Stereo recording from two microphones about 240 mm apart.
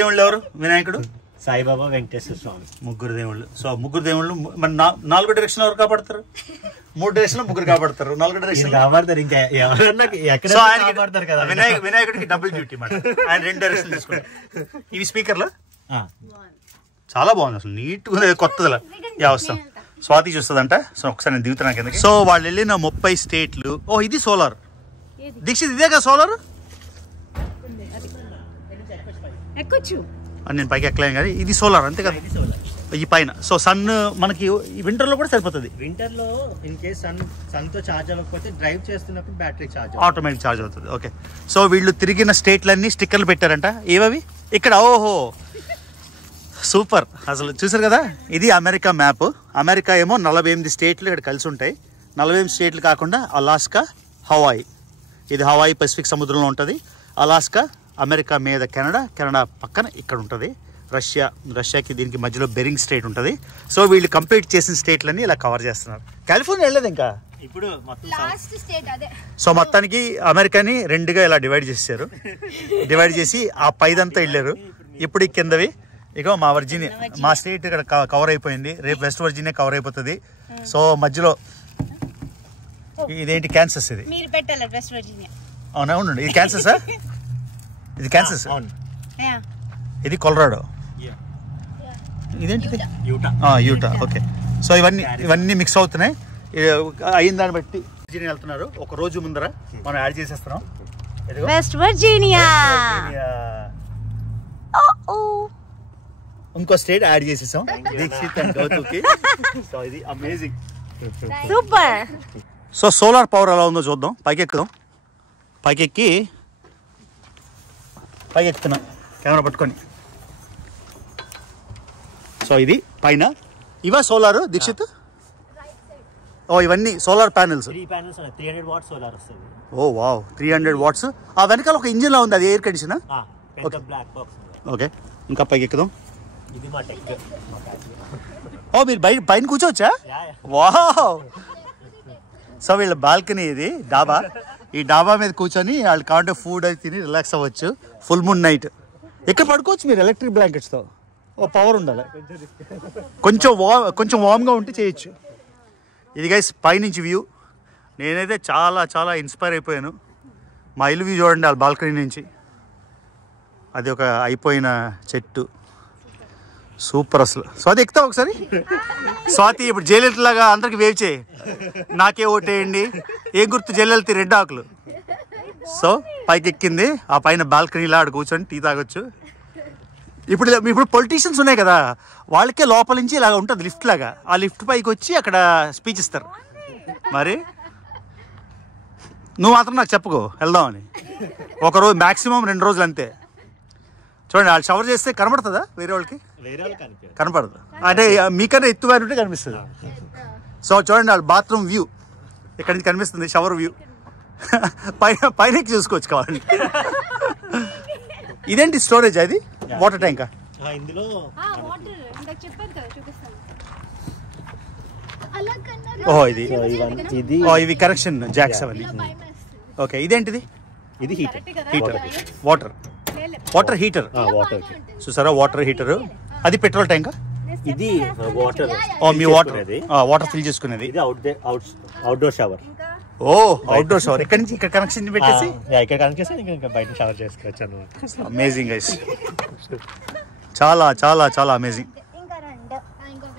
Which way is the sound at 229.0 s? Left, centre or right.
Centre.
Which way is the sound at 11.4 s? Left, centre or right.
Centre.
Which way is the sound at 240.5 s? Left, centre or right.
Centre.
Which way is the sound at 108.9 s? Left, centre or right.
Centre.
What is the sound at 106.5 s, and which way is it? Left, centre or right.
Speech, left.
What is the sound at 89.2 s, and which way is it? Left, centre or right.
Speech, left.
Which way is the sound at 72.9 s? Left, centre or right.
Centre.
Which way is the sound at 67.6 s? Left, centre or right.
Left.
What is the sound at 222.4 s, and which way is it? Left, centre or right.
Speech, centre.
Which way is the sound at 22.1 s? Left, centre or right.
Centre.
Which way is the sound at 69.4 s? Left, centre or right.
Centre.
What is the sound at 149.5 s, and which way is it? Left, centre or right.
Speech, right.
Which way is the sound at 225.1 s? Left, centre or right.
Centre.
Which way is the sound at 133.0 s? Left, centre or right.
Left.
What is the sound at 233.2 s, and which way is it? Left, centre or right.
Speech, centre.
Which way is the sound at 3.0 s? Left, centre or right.
Centre.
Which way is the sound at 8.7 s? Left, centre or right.
Right.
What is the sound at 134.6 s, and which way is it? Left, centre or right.
Speech, right.